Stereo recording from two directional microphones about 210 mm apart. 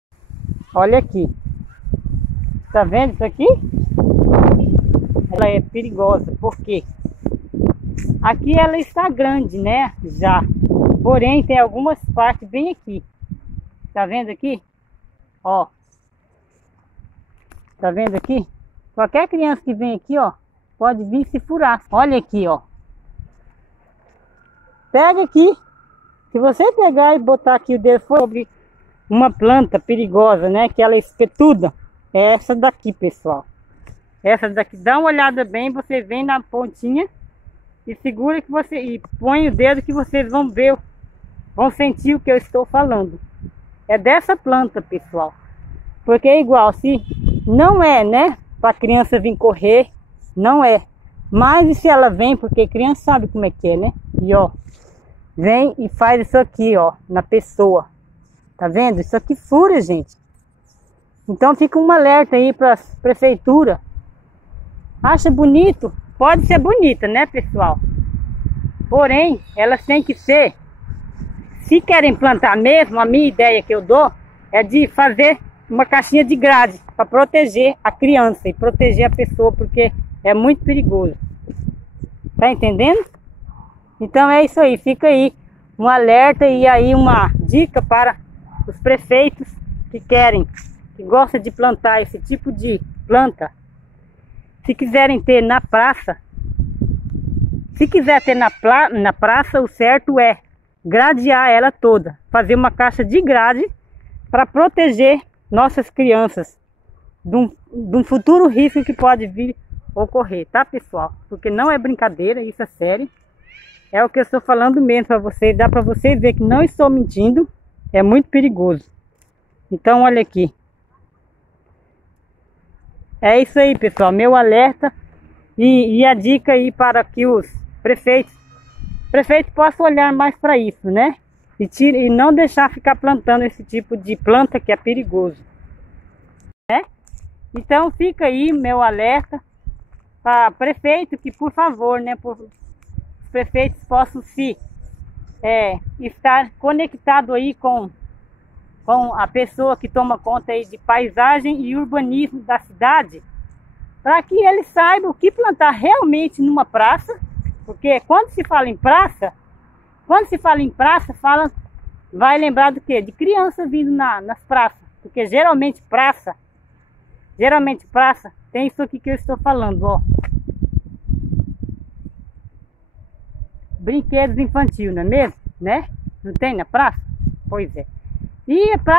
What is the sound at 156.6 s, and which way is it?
Speech, 5° left (ahead or behind).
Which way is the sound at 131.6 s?
10° left (ahead or behind).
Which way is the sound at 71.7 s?
10° left (ahead or behind).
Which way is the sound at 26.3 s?
20° right (ahead or behind).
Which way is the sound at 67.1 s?
10° left (ahead or behind).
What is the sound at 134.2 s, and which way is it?
Speech, 5° left (ahead or behind).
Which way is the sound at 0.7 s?
15° right (ahead or behind).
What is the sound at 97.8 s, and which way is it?
Speech, 10° left (ahead or behind).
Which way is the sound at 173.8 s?
20° right (ahead or behind).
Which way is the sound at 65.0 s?
20° right (ahead or behind).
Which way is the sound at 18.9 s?
5° right (ahead or behind).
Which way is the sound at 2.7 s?
Centre (ahead or behind).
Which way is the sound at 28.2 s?
10° left (ahead or behind).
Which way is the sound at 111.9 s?
15° left (ahead or behind).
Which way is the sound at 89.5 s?
10° left (ahead or behind).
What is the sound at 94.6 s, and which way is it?
Speech, 10° left (ahead or behind).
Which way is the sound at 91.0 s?
15° left (ahead or behind).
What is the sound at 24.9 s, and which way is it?
Speech, 20° right (ahead or behind).